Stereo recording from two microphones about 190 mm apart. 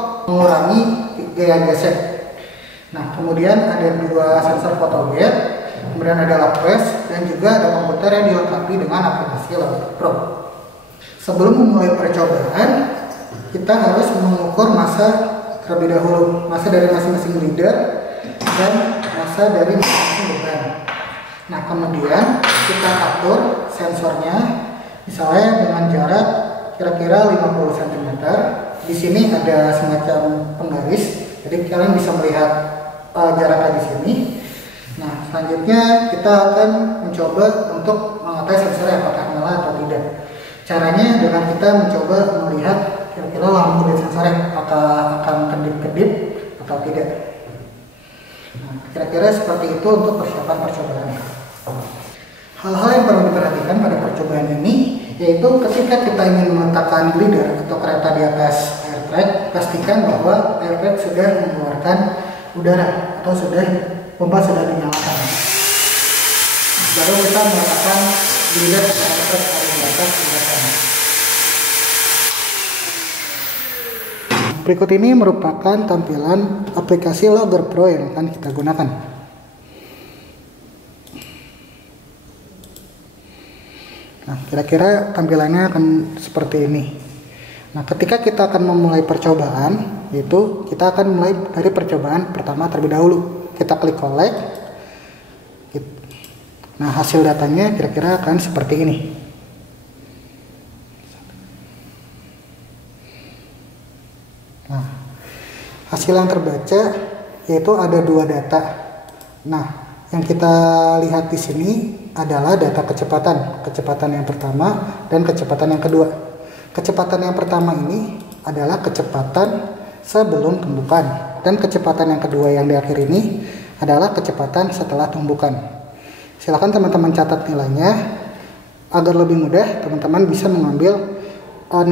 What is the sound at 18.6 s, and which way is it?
Speech, 10° right (ahead or behind).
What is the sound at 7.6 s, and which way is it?
A man's voice, 25° right (ahead or behind).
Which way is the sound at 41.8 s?
20° right (ahead or behind).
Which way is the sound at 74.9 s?
10° right (ahead or behind).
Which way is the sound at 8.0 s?
5° right (ahead or behind).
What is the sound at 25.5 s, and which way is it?
Speech, 20° right (ahead or behind).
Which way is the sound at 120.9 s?
15° right (ahead or behind).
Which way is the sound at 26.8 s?
5° right (ahead or behind).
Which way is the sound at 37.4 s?
5° right (ahead or behind).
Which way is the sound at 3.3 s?
10° right (ahead or behind).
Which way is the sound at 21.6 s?
25° right (ahead or behind).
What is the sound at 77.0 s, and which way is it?
Speech, 10° right (ahead or behind).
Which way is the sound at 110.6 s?
30° right (ahead or behind).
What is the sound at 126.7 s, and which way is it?
A woman's voice, 25° right (ahead or behind).